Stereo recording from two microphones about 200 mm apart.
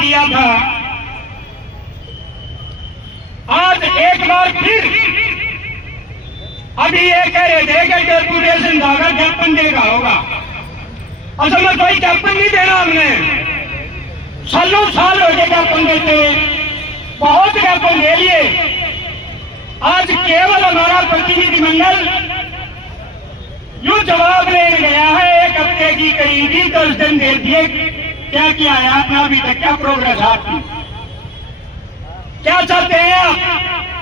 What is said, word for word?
किया था। आज एक बार फिर अभी ये कह रहे थे कि डेपुटेशन जाकर ज्ञापन देगा होगा। असल में कोई ज्ञापन नहीं देना हमने, सालों साल हो गए ज्ञापन देते, बहुत ज्ञापन दे लिए। आज केवल हमारा प्रतिनिधिमंडल यूं जवाब लेने गया है एक हफ्ते की करीबी दस दिन दे दिए। क्या किया है आपने अभी तक, क्या प्रोग्रेस आपकी, क्या चाहते हैं आप?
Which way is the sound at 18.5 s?
25° left (ahead or behind).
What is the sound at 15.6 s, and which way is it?
Speech, 30° left (ahead or behind).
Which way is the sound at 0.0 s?
30° left (ahead or behind).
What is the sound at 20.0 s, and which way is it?
A man's voice, 25° left (ahead or behind).